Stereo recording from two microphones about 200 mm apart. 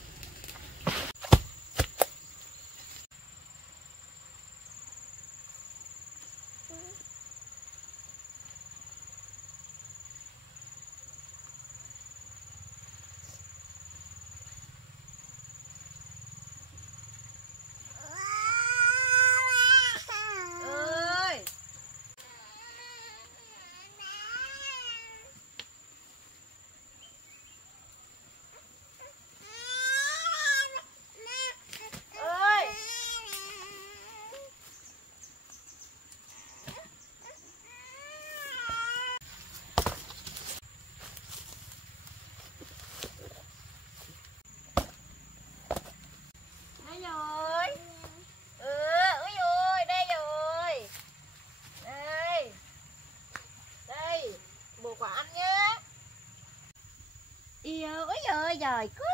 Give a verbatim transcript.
Ôi giời, ôi giời,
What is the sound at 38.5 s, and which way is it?
Baby cry, 50° left (ahead or behind).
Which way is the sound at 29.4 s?
60° left (ahead or behind).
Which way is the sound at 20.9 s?
Centre (ahead or behind).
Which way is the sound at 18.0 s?
20° right (ahead or behind).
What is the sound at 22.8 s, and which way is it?
Music, 50° left (ahead or behind).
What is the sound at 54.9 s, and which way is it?
Insect, 20° right (ahead or behind).